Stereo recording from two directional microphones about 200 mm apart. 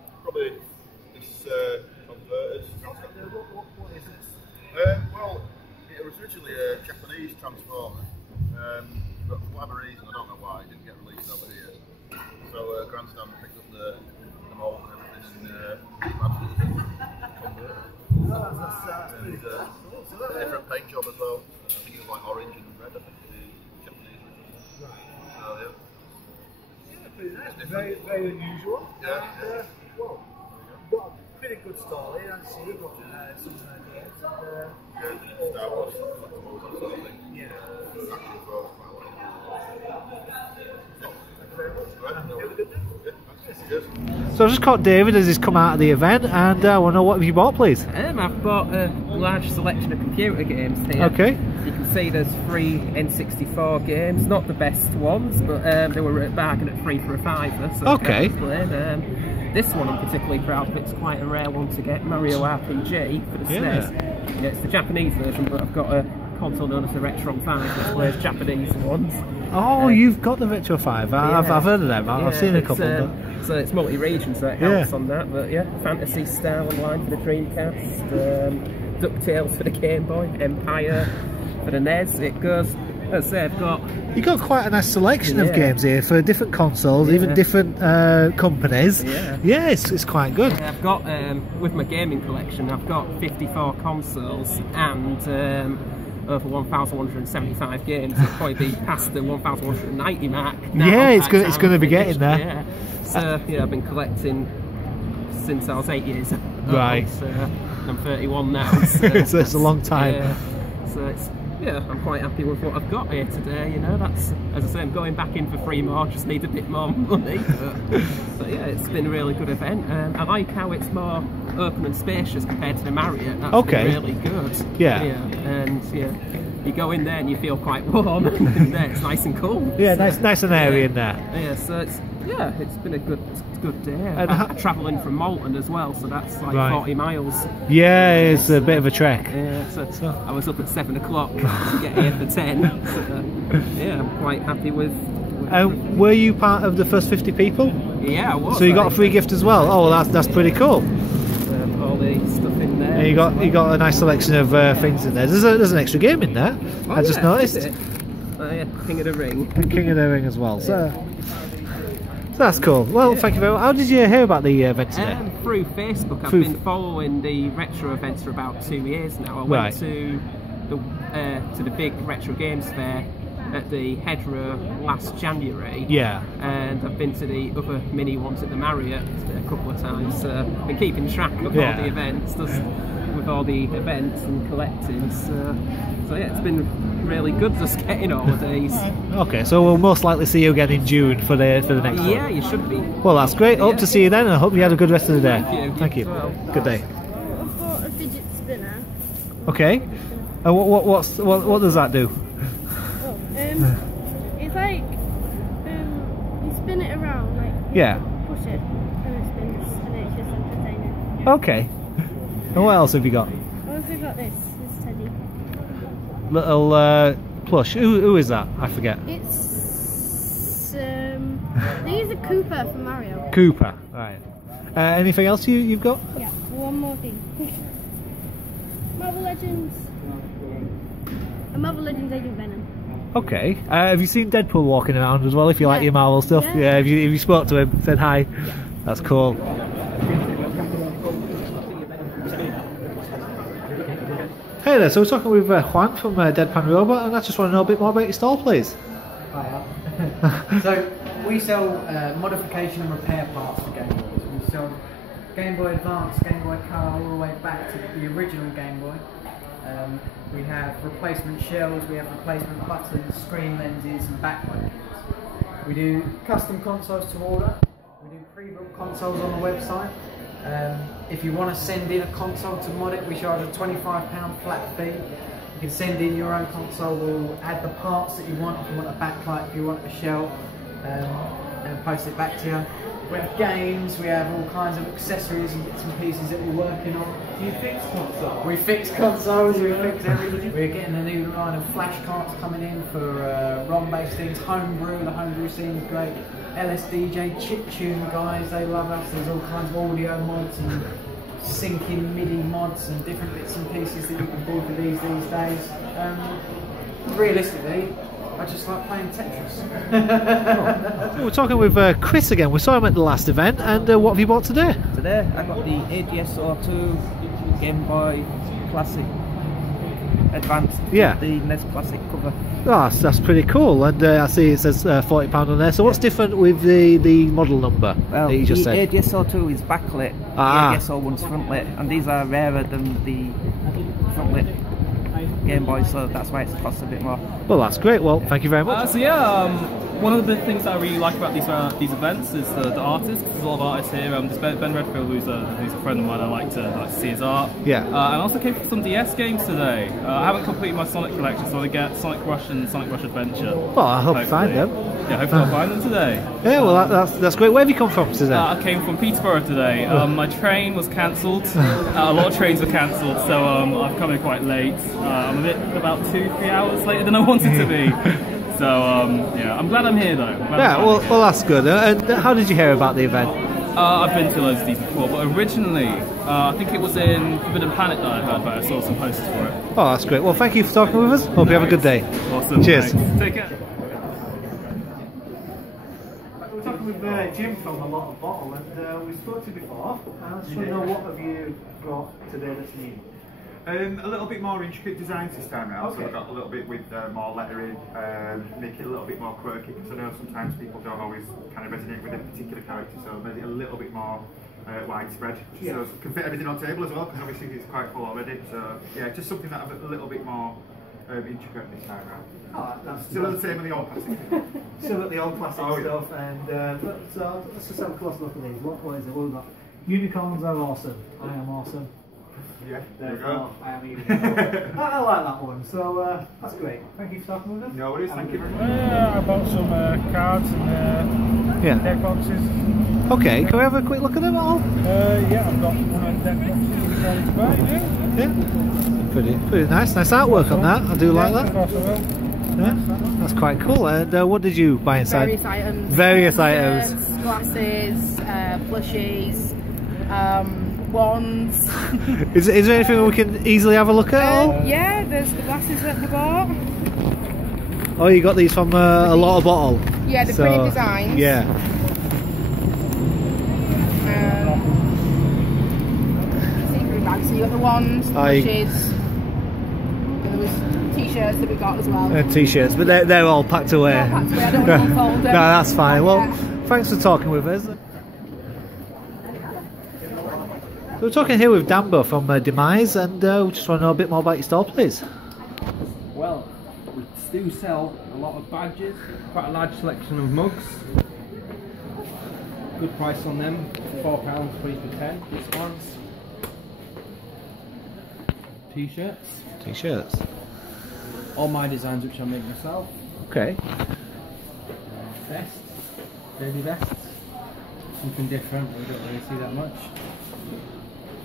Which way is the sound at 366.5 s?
10° left (ahead or behind).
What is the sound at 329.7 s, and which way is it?
Speech, centre (ahead or behind).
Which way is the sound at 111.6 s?
Centre (ahead or behind).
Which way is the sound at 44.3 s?
Centre (ahead or behind).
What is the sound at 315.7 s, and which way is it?
Speech, 25° left (ahead or behind).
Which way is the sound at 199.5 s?
5° left (ahead or behind).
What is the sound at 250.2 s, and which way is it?
Speech, 5° right (ahead or behind).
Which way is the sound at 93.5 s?
Centre (ahead or behind).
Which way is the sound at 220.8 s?
Centre (ahead or behind).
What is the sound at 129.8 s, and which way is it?
Speech, 15° left (ahead or behind).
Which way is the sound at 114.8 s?
5° left (ahead or behind).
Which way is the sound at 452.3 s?
Centre (ahead or behind).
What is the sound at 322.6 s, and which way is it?
Speech, 10° right (ahead or behind).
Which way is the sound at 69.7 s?
10° left (ahead or behind).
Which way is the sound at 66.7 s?
10° left (ahead or behind).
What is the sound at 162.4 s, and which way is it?
Speech, 10° right (ahead or behind).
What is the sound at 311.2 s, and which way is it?
Speech, centre (ahead or behind).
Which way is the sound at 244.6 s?
5° right (ahead or behind).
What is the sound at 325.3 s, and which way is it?
Speech, centre (ahead or behind).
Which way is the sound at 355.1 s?
Centre (ahead or behind).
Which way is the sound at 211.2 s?
10° left (ahead or behind).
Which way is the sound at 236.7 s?
Centre (ahead or behind).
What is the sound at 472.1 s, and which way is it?
Speech, 5° right (ahead or behind).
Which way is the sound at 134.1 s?
5° left (ahead or behind).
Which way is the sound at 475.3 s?
10° right (ahead or behind).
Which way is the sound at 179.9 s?
Centre (ahead or behind).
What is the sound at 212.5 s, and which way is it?
Speech, 20° left (ahead or behind).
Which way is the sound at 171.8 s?
Centre (ahead or behind).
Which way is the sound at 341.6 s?
Centre (ahead or behind).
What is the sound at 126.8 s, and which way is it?
Speech, centre (ahead or behind).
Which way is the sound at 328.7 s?
20° left (ahead or behind).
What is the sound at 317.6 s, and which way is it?
Speech, 25° left (ahead or behind).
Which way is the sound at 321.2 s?
10° left (ahead or behind).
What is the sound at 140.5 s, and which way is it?
Speech, centre (ahead or behind).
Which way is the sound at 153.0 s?
Centre (ahead or behind).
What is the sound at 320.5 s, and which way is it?
Speech, 5° left (ahead or behind).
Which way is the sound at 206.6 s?
Centre (ahead or behind).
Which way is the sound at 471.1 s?
Centre (ahead or behind).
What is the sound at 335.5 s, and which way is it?
Speech, centre (ahead or behind).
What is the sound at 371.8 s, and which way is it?
A man's voice, 5° right (ahead or behind).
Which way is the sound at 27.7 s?
5° left (ahead or behind).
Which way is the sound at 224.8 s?
20° left (ahead or behind).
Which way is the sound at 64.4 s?
10° left (ahead or behind).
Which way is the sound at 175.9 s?
5° left (ahead or behind).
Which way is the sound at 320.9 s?
5° right (ahead or behind).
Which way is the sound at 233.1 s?
10° left (ahead or behind).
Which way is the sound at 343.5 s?
5° left (ahead or behind).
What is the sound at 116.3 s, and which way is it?
Speech, centre (ahead or behind).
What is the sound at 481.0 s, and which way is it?
Speech, centre (ahead or behind).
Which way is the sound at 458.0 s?
10° left (ahead or behind).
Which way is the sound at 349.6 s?
Centre (ahead or behind).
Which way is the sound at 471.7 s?
15° left (ahead or behind).